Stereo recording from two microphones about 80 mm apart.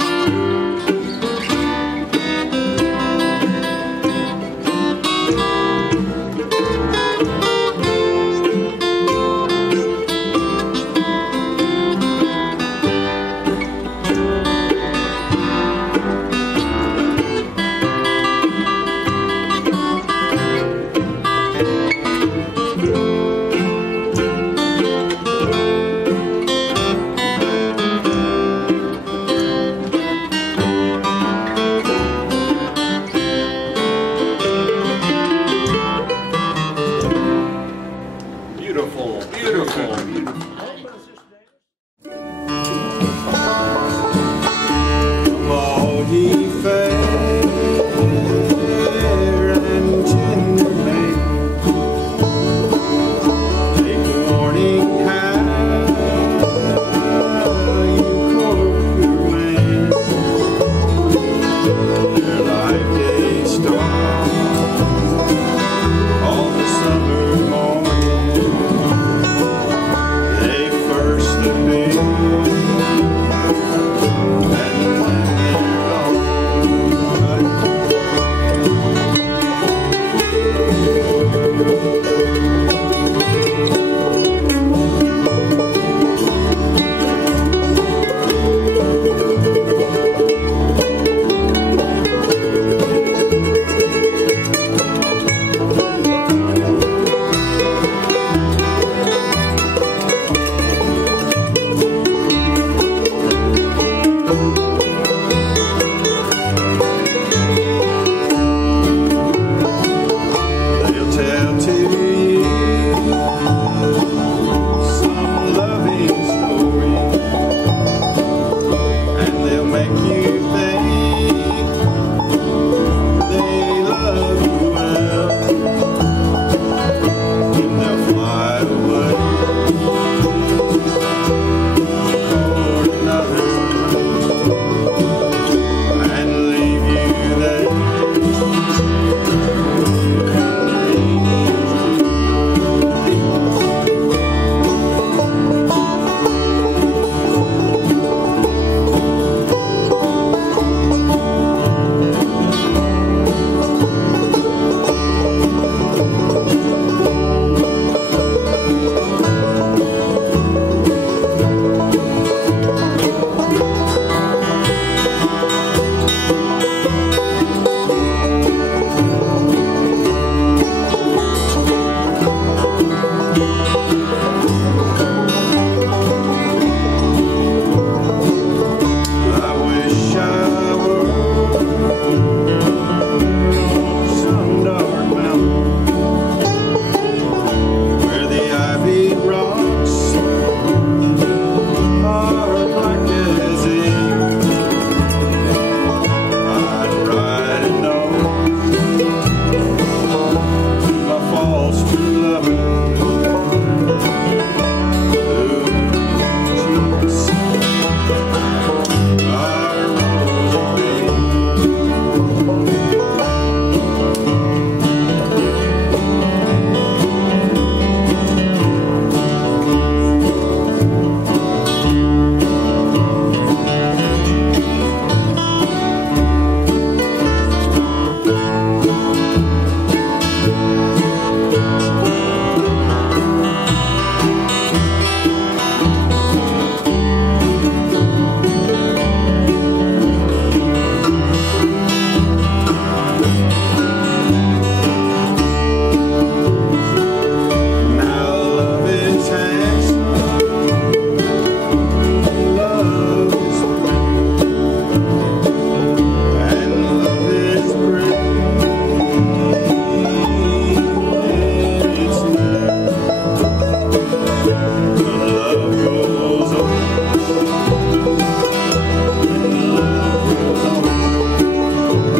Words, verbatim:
Beautiful, beautiful, beautiful. Come all ye fair and tender maids, take warning how you court your man. Their life day starts on the summer morning.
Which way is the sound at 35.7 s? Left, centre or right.
Centre.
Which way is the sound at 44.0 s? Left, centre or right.
Right.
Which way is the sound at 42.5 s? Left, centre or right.
Left.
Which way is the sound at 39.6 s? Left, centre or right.
Centre.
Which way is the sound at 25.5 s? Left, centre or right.
Centre.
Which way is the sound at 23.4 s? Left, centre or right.
Right.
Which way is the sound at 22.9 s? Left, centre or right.
Centre.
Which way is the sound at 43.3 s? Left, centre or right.
Right.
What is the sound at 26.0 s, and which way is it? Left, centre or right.
Music, right.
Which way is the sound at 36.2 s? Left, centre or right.
Centre.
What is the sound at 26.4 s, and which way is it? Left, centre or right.
Music, centre.